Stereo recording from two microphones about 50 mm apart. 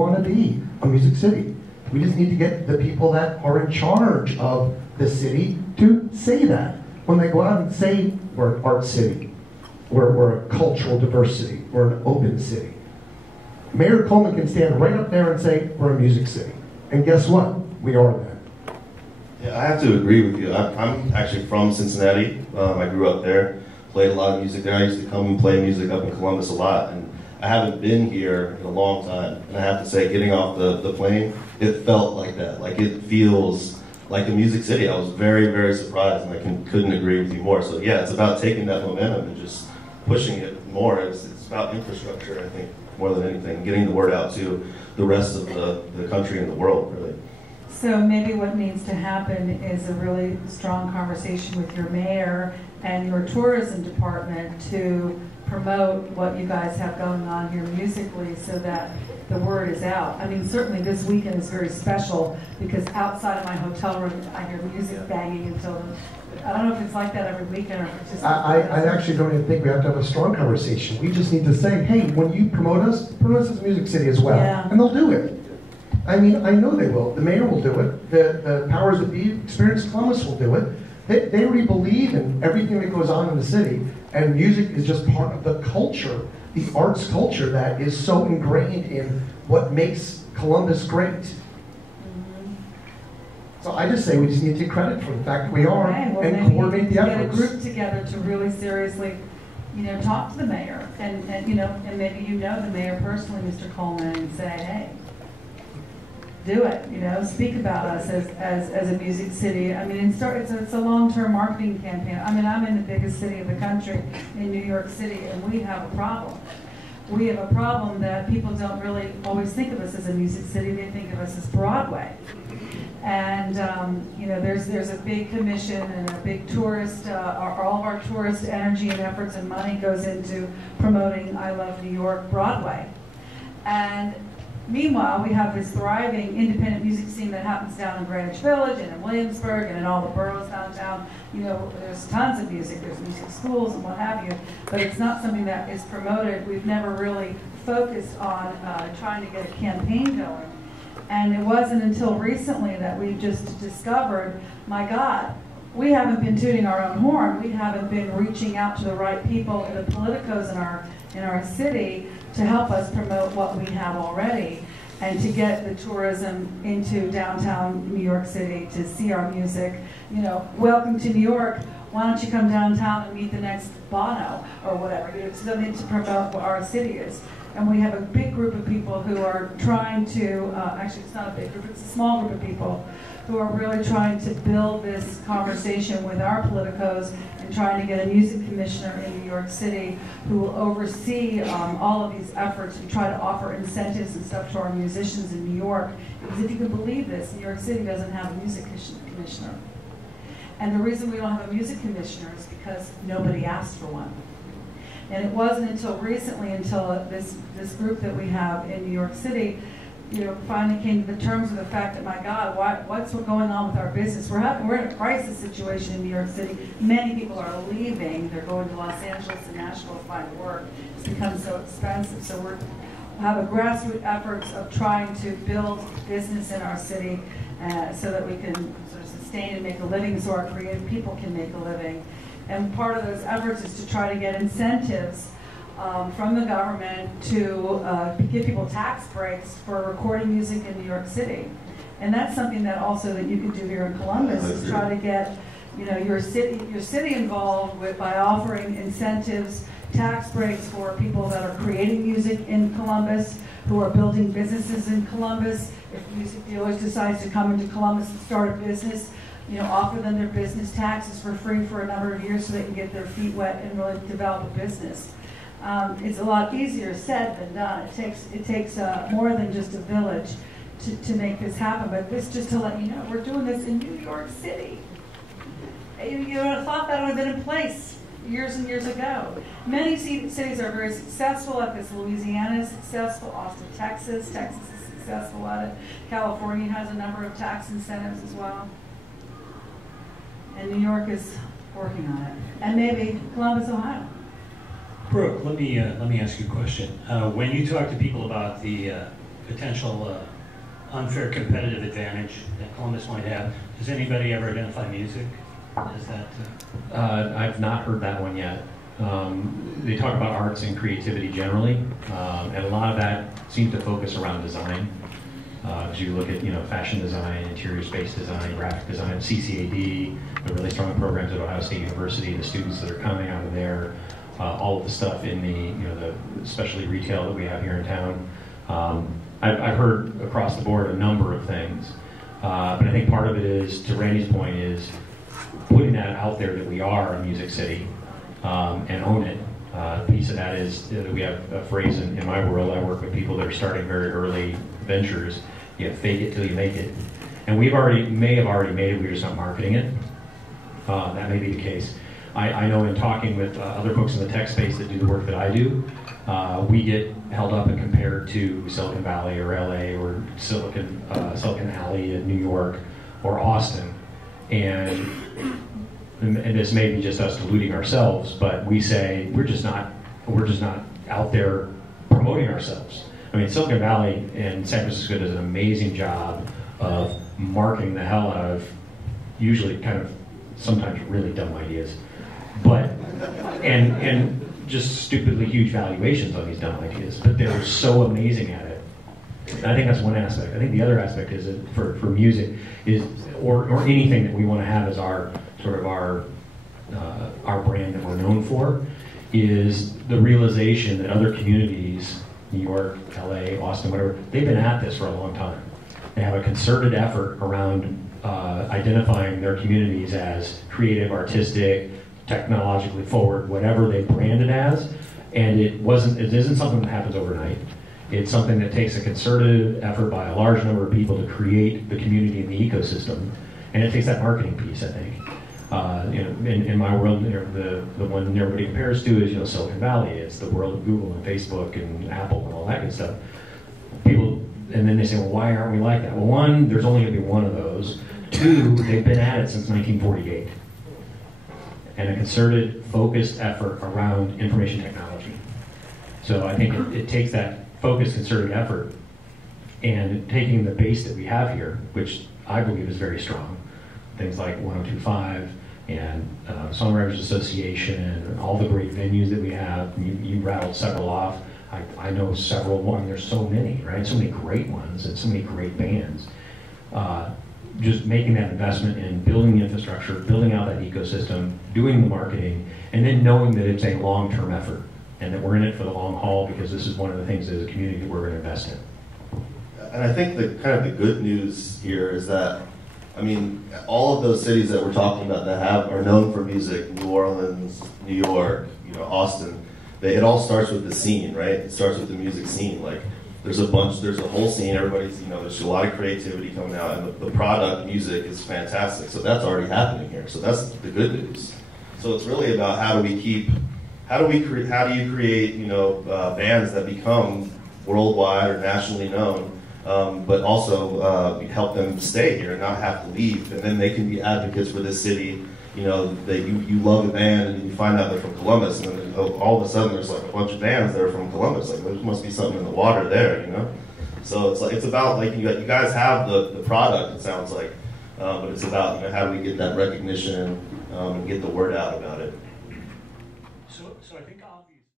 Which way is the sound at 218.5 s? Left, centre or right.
Right.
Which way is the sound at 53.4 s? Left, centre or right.
Centre.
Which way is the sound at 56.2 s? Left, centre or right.
Centre.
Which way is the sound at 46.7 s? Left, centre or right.
Centre.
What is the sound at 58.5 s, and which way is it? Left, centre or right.
A woman's voice, right.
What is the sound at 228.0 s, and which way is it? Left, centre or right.
A man's voice, centre.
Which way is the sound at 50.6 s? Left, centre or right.
Centre.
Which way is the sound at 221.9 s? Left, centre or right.
Centre.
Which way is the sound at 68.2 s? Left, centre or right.
Centre.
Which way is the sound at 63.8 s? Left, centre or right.
Centre.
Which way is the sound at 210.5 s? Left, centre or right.
Centre.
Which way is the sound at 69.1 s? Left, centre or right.
Centre.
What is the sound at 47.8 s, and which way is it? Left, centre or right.
A man's voice, centre.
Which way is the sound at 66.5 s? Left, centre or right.
Centre.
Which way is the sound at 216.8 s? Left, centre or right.
Right.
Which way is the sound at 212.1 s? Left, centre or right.
Centre.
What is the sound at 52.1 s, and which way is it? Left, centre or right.
A woman's voice, centre.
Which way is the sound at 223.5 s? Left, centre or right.
Centre.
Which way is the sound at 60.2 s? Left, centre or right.
Right.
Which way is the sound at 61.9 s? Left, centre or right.
Centre.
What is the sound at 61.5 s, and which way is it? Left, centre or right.
A woman's voice, centre.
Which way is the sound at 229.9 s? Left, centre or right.
Centre.